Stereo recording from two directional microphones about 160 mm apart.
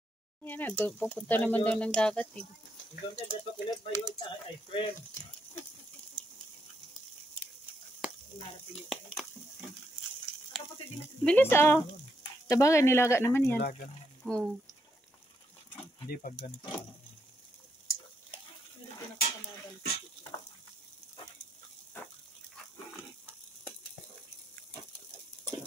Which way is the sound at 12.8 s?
15° left (ahead or behind).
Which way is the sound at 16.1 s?
60° left (ahead or behind).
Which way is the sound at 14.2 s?
5° left (ahead or behind).